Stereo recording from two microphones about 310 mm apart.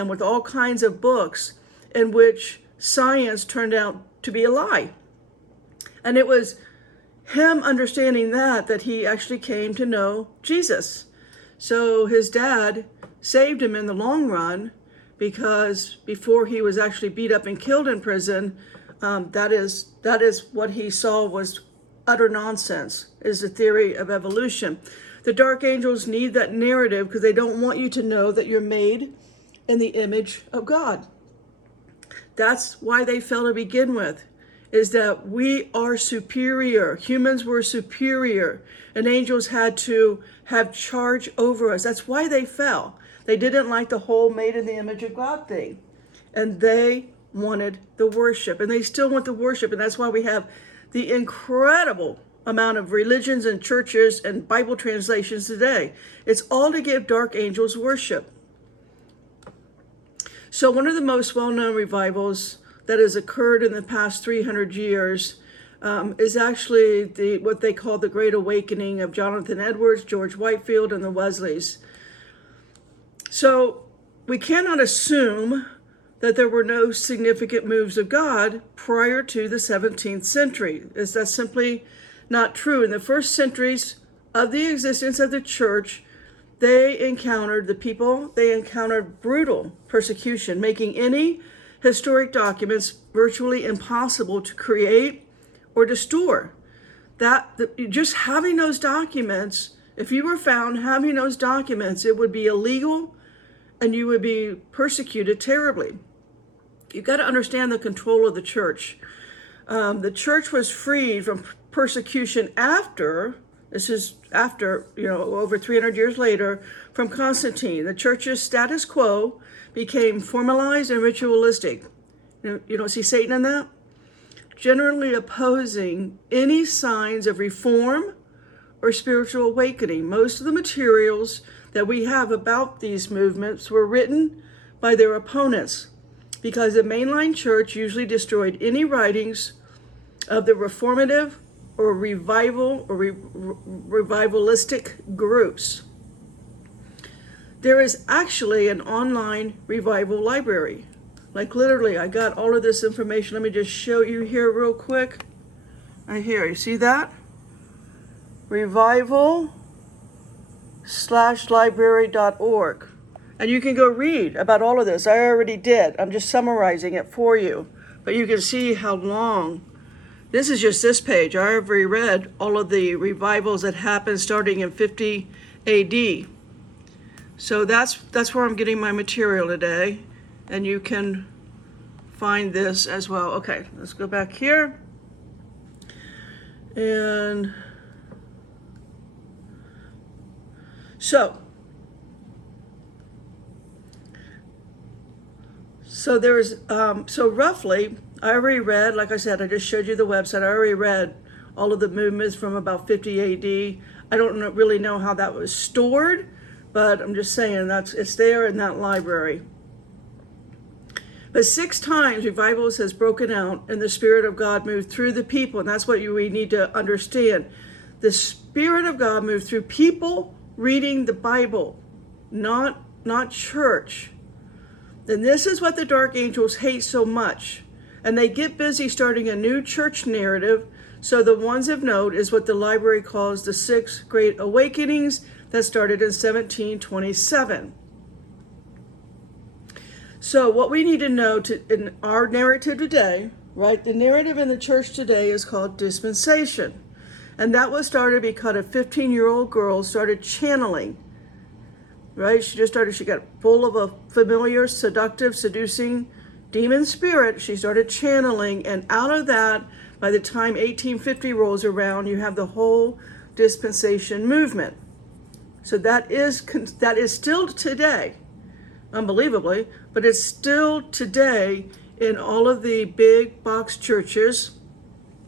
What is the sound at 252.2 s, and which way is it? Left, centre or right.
A man's voice, centre.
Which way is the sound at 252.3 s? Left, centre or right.
Centre.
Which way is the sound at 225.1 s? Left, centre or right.
Centre.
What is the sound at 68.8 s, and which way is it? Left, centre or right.
A man's voice, centre.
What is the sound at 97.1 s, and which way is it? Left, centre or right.
Speech, centre.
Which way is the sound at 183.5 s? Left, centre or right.
Centre.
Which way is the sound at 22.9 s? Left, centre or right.
Centre.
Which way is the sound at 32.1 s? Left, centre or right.
Centre.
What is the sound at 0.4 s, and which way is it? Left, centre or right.
Speech, centre.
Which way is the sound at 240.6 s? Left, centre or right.
Centre.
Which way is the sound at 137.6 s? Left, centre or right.
Centre.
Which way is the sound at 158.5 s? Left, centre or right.
Centre.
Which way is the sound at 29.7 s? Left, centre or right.
Centre.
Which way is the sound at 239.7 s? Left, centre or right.
Centre.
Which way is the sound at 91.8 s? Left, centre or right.
Centre.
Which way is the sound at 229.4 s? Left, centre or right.
Centre.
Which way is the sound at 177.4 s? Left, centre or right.
Centre.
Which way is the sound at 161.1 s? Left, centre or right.
Centre.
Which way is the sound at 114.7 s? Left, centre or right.
Centre.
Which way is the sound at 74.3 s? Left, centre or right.
Centre.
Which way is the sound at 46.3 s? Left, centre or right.
Centre.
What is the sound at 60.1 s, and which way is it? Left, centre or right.
Speech, centre.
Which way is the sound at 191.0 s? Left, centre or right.
Left.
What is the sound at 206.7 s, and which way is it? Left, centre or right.
Speech, centre.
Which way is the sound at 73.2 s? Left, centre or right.
Centre.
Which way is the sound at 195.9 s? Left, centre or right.
Centre.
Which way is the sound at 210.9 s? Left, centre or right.
Centre.